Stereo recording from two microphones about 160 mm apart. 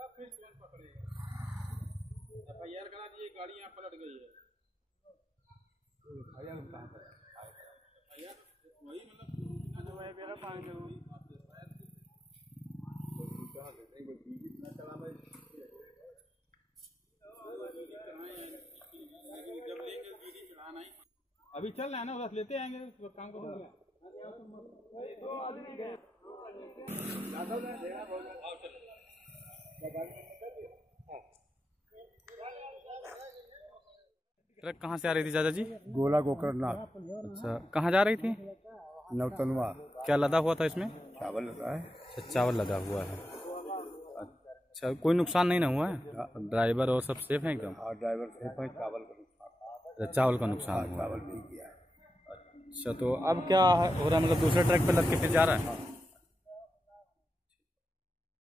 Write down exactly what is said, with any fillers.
फिर तुरंत पकड़ेगा। एफ आई आर करा दिए, गाड़ी यहाँ पलट गई है। एफ आई आर कहाँ पर है? वही मतलब वही मेरा पानी जरूरी चला भाई। जब लेंगे गिरी चढ़ाना ही अभी चल रहा है ना, उधर लेते आएंगे तो काम करोगे। दो आदमी गए ट्रक कहाँ से आ रही थी चाचा जी? गोला गोकर्णनाथ। अच्छा, कहाँ जा रही थी? नौतनवा। क्या लदा हुआ था इसमें? चावल लगा है। अच्छा, चावल लगा हुआ है। अच्छा, कोई नुकसान नहीं ना हुआ है? ड्राइवर और सब सेफ है एकदम? ड्राइवर सेफ है, चावल का नुकसान। चावल का नुकसान हुआ, चावल भी किया। अच्छा, तो अब क्या हो रहा है? मतलब दूसरे ट्रक पे लग के फिर जा रहा है?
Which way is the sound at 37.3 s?
5° right (ahead or behind).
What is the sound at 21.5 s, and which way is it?
A man's voice, 45° left (ahead or behind).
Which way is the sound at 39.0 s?
5° right (ahead or behind).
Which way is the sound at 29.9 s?
45° right (ahead or behind).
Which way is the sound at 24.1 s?
35° left (ahead or behind).